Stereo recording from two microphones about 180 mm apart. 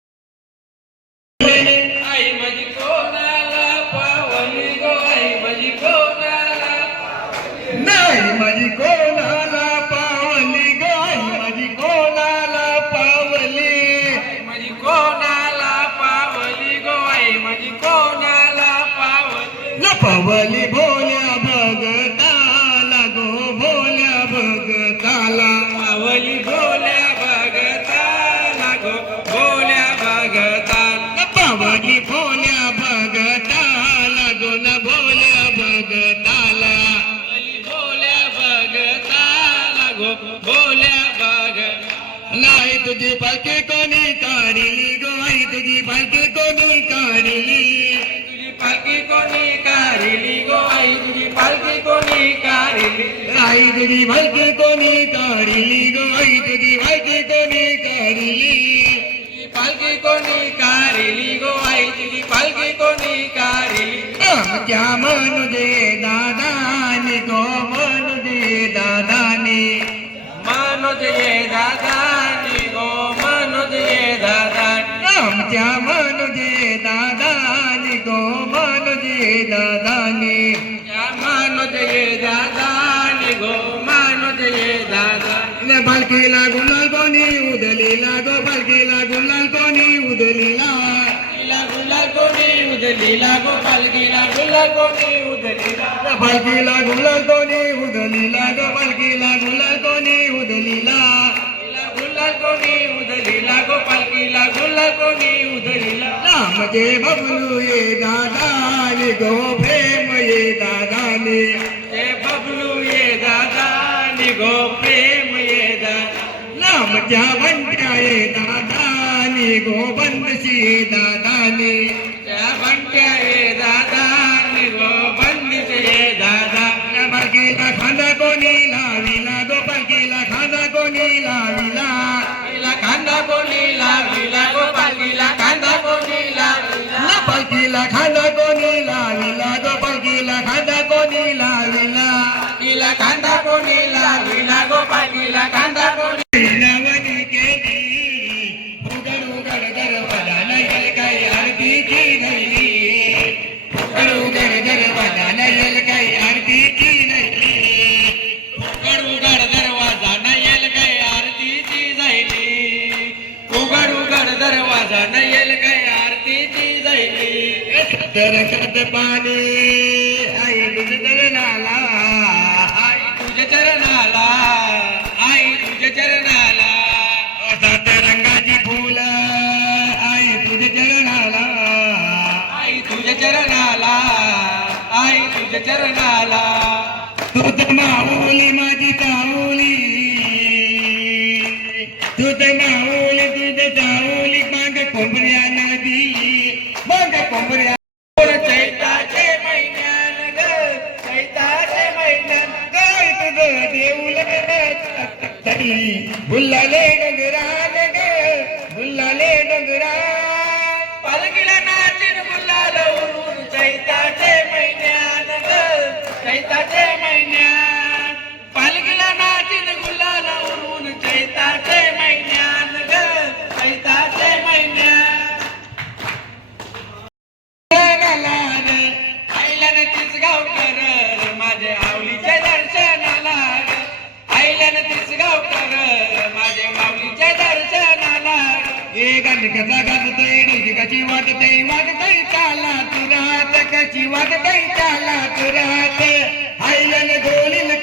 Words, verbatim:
आई माझी कोणाला पावली गो, आई माझी कोणाला नाही माझी कोणाला पावली गो, आई माझी कोणाला पावली, माझी कोणाला पावली गो, आई माझी कोणाला पावली, पावली भोल्या भगताला गो, भोल्या भगताला, पावली भोल्या भगताला गो, भोल्या भगताला, पावली भोल्या भगताला गो न भोल्या भगताला, पावली भोल्या भगताला गो, भोल्या भगताला, आई तुझी पालखी कोणी काढली गो, आई तुझी पालखी कोणी काढली, तुझी पालखी कोणी काढली गो, आई तुझी पालखी कोणी काढली, आई तुझी पालखी कोणी काढली गो, आई तुझी पालखी कोणी काढली, पालखी कोणी काढली गो, आई तुझी पालखी कोणी काढली, आमच्या मनुजे दादानी गो, मनुजे दादानी, मनुजे दादानी गो, मनुजे दादानी, आमच्या मनुजे दादानी गो, मनुजे दादानी, मनुजे दादानी गो, मनुजे दादानी, पालखीला गुलाल कोणी उधलीला गो, पालखीला गुलाल कोणी उधलीला, गुलाल कोणी उधलीला गो, पालखीला गुलाल कोणी उधलीला, पालखीला गुलाल कोणी उधलीला गो, पालखीला गुलाल कोणी उधलीला, गुलाल कोणी उधलीला गो, पालखीला गुलाल कोणी उधलीला, रामजे बबलू ये दादानी गो, प्रेम ये दादानी, ते बबलू ये दादानी गो, प्रेम ये दादा, रामच्या बंट्या ये दादानी गो, बंदशी दादानी, त्या बंट्या ये दादानी गो, बंदशी ये दादा, पालखीला खांदा कोणी लाविला गो, पालखीला खांदा कोणी लाविला, खांदा कोणी लाविला गो, पालखीला खांदा कोणी लाविला, पालखीला खांदा कोणी लाविला गो, पालखीला खांदा कोणी लाविला, पालखीला खांदा कोणी लाविला गो, पालखीला खांदा कोणी नवनी केली, उघड उघड दरवाजाला येल काही आरतीची नैली, उघड उघड दरवाजाला येल काही आरतीची नैली, उघड उघड दरवाजाला येल काही आरतीची जायली, उघड उघड दरवाजाला येल काही आरतीची जायली, दरखत पाणी आई तुझ्या चरणाला, आई तुझ्या चरणाला, आई तुझ्या चरणाला, सात रंगाची फुल आई तुझ्या चरणाला, आई तुझ्या चरणाला, आई तुझ्या चरणाला, तुझ माऊली माझी काऊली, तुझ माऊली तुझ चाऊली, माग कोंबऱ्यानं दिली, माग कोंबऱ्या चैताचे महिन्यान ग, चैताचे महिन्यान गाय तुझ देऊल भुल्लाले डोंगरान ग, भुल्लाले डोंगरा, पालखीला नाचीन गुलाल उडून, चैताचे महिन्यान ग, चैताचे महिन्यान, पालखीला नाचीन गुलाल उडून, चैताचे महिन्यान ग, चैताचे महिन्यान, आईला नक्कीच गाव कर माझे आवलीचे दर्शनाला, आईला नक्कीच गाव कर माझे माऊलीचे दर्शनाला, हे गणकचा गाजतय ढोलकाची वाजतय, वाजतय चाला तू राहत, कशी वाजतय चाला तू राहत, आईला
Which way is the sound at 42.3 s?
55° left (ahead or behind).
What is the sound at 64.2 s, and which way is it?
Speech, 5° left (ahead or behind).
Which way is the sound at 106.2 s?
5° left (ahead or behind).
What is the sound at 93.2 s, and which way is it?
Music, 30° left (ahead or behind).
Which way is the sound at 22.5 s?
15° left (ahead or behind).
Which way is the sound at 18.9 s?
Centre (ahead or behind).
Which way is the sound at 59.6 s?
25° left (ahead or behind).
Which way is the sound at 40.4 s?
55° left (ahead or behind).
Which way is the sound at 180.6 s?
30° left (ahead or behind).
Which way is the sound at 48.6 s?
85° right.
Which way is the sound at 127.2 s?
10° left (ahead or behind).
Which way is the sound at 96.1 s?
10° left (ahead or behind).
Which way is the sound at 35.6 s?
Centre (ahead or behind).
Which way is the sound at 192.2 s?
55° left (ahead or behind).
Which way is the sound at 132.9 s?
Centre (ahead or behind).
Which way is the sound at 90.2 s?
20° left (ahead or behind).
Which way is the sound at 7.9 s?
10° left (ahead or behind).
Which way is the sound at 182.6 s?
30° left (ahead or behind).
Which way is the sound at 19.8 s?
15° left (ahead or behind).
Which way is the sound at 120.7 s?
20° left (ahead or behind).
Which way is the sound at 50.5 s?
30° right (ahead or behind).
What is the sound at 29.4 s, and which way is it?
Music, 10° left (ahead or behind).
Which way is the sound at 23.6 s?
15° left (ahead or behind).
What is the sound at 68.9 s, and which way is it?
Carnatic music, 5° left (ahead or behind).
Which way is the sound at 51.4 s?
15° right (ahead or behind).